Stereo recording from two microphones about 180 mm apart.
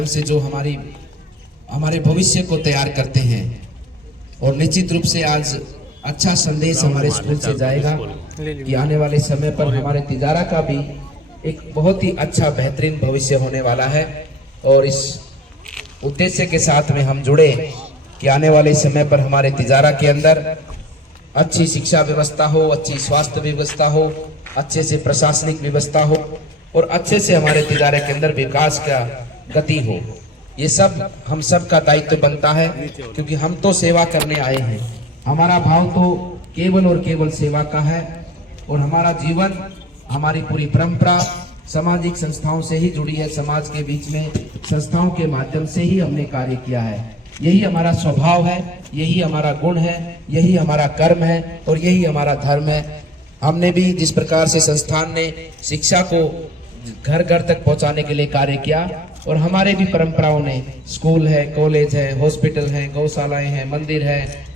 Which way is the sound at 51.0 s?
70° right (ahead or behind).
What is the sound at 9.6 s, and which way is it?
A man's voice, 25° right (ahead or behind).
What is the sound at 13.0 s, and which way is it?
A man's voice, 45° left (ahead or behind).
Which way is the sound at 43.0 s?
60° left (ahead or behind).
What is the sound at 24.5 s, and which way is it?
A man's voice, 50° left (ahead or behind).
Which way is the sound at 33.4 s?
45° left (ahead or behind).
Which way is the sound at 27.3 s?
20° left (ahead or behind).